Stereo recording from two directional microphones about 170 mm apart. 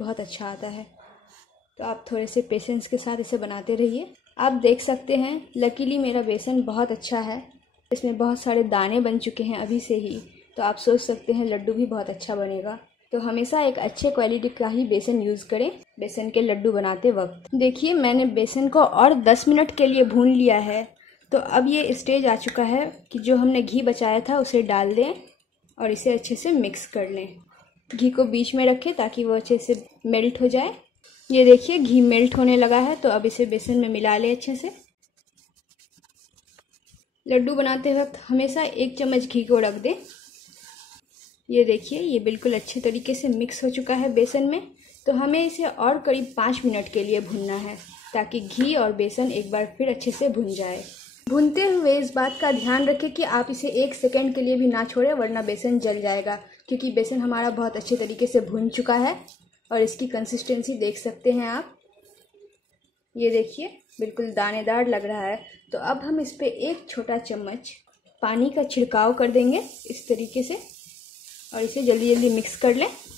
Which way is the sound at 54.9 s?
15° left (ahead or behind).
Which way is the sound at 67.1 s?
40° left (ahead or behind).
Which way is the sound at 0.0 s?
30° left (ahead or behind).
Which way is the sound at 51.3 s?
15° left (ahead or behind).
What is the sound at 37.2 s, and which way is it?
A woman's voice, 40° left (ahead or behind).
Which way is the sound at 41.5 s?
40° left (ahead or behind).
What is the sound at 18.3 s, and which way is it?
A woman's voice, 30° left (ahead or behind).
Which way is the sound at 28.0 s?
30° left (ahead or behind).